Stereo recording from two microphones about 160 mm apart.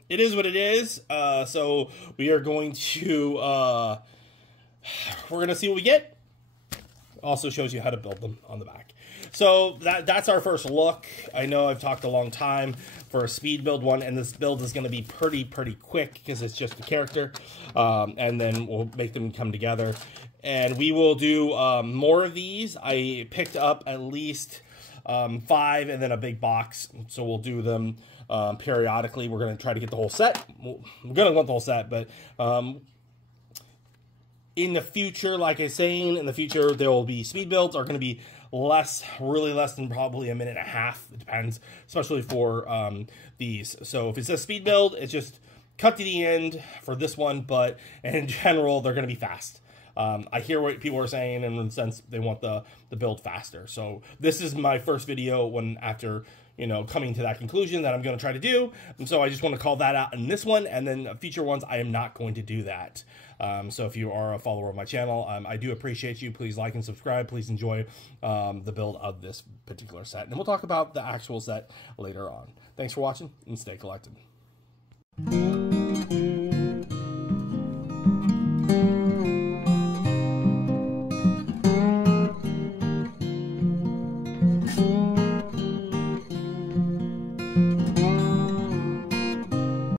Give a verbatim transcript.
it is what it is. Uh, so we are going to, uh, we're going to see what we get. Also shows you how to build them on the back. So that that's our first look. I know I've talked a long time for a speed build one, and this build is going to be pretty, pretty quick because it's just a character. Um, and then we'll make them come together. And we will do um, more of these. I picked up at least um, five and then a big box. So we'll do them um, periodically. We're going to try to get the whole set. We're going to want the whole set, but... Um, in the future, like I was saying, in the future, there will be speed builds are going to be less, really less than probably a minute and a half. It depends, especially for um, these. So if it's a speed build, it's just cut to the end for this one. But in general, they're going to be fast. Um, I hear what people are saying, and in a sense, they want the, the build faster. So this is my first video when after, you know, coming to that conclusion that I'm going to try to do. And so I just want to call that out in this one. And then future ones, I am not going to do that. Um, so if you are a follower of my channel, um, I do appreciate you. Please like and subscribe. Please enjoy um, the build of this particular set. And we'll talk about the actual set later on. Thanks for watching, and stay collected.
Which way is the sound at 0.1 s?
40° left (ahead or behind).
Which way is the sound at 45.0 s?
45° left (ahead or behind).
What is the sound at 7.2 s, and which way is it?
Speech, 45° left (ahead or behind).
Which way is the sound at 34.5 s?
35° left (ahead or behind).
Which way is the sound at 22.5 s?
35° left (ahead or behind).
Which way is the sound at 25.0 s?
60° left (ahead or behind).